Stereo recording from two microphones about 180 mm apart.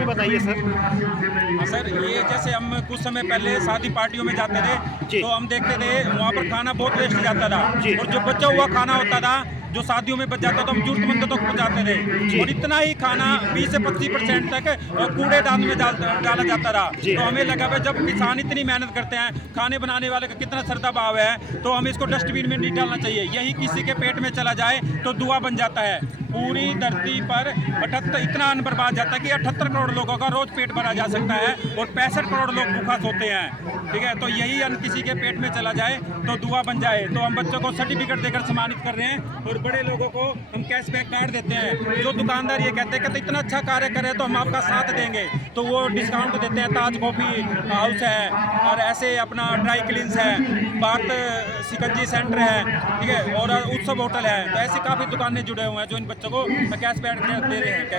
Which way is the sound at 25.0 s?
15° right (ahead or behind).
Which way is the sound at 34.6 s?
25° right (ahead or behind).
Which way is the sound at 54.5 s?
25° right (ahead or behind).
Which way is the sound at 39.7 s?
65° right (ahead or behind).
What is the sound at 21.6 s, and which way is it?
Speech, 15° right (ahead or behind).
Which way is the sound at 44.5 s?
20° right (ahead or behind).